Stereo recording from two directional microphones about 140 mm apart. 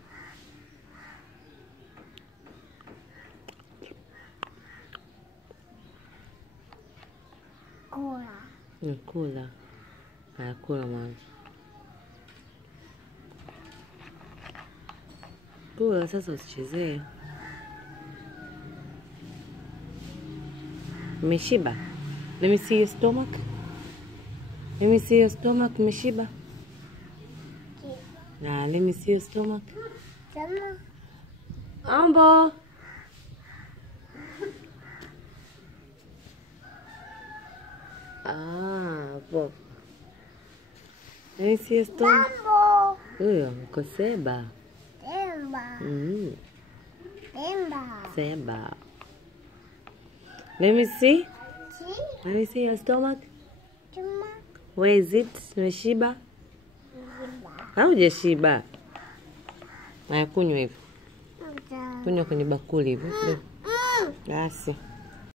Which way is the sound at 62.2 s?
90° right.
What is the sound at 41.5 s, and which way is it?
A child's voice, 45° right (ahead or behind).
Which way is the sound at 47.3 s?
20° right (ahead or behind).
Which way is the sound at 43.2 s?
40° right (ahead or behind).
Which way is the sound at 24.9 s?
80° right.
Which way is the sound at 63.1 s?
35° right (ahead or behind).